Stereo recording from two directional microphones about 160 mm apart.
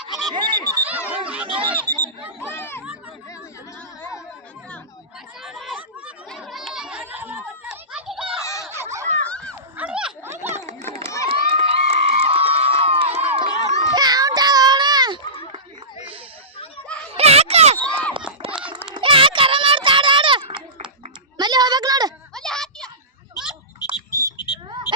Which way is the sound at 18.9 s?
35° right (ahead or behind).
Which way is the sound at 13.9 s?
25° right (ahead or behind).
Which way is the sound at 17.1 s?
40° right (ahead or behind).